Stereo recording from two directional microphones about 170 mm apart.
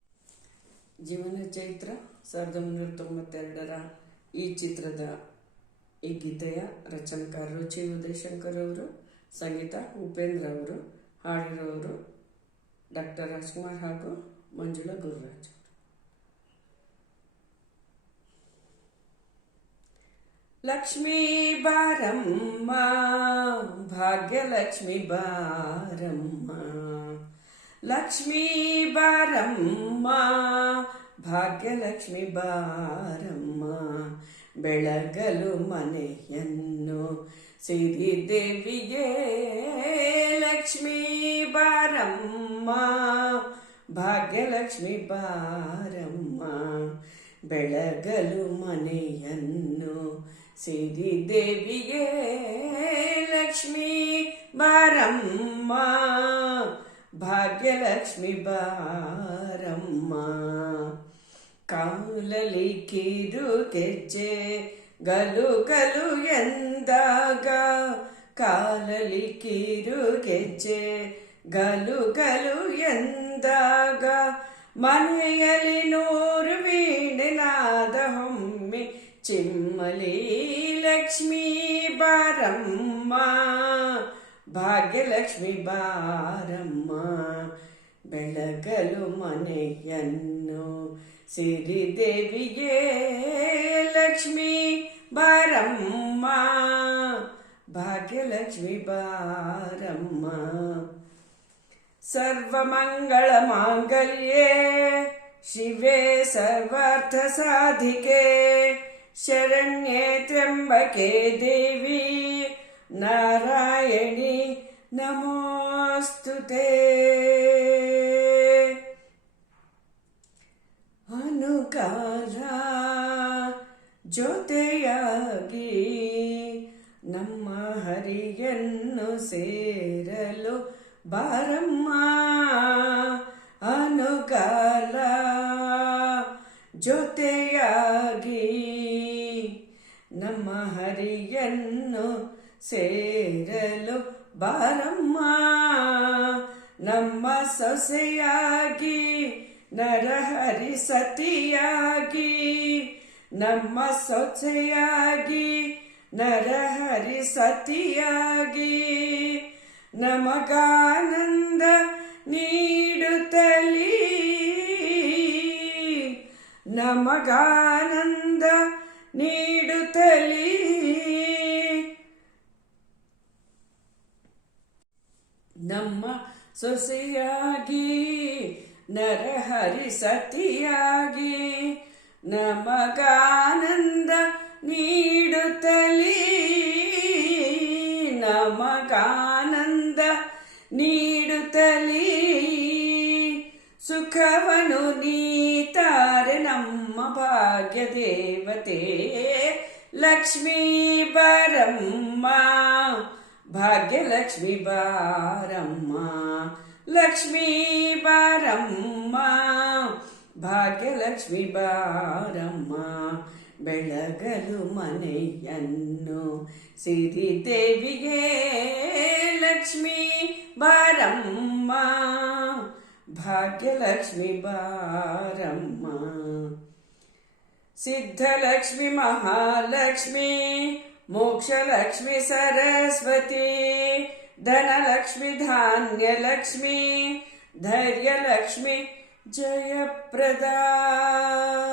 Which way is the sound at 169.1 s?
25° left (ahead or behind).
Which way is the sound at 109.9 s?
20° left (ahead or behind).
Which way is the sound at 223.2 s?
20° left (ahead or behind).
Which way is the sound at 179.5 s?
20° left (ahead or behind).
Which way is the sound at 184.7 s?
20° left (ahead or behind).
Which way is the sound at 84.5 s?
20° left (ahead or behind).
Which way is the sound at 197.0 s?
20° left (ahead or behind).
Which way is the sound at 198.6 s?
20° left (ahead or behind).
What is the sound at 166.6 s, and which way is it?
Speech, 20° left (ahead or behind).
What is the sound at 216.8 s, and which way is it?
Female singing, 20° left (ahead or behind).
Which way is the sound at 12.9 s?
25° left (ahead or behind).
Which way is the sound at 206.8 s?
20° left (ahead or behind).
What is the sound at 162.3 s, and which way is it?
Female singing, 20° left (ahead or behind).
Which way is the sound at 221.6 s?
20° left (ahead or behind).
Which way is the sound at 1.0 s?
20° left (ahead or behind).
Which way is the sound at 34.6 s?
20° left (ahead or behind).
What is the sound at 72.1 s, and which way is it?
Speech, 20° left (ahead or behind).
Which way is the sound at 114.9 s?
20° left (ahead or behind).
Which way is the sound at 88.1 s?
20° left (ahead or behind).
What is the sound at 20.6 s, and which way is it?
Speech, 25° left (ahead or behind).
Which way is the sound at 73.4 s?
20° left (ahead or behind).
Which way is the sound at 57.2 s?
20° left (ahead or behind).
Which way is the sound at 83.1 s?
25° left (ahead or behind).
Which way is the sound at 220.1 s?
20° left (ahead or behind).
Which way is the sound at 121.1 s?
20° left (ahead or behind).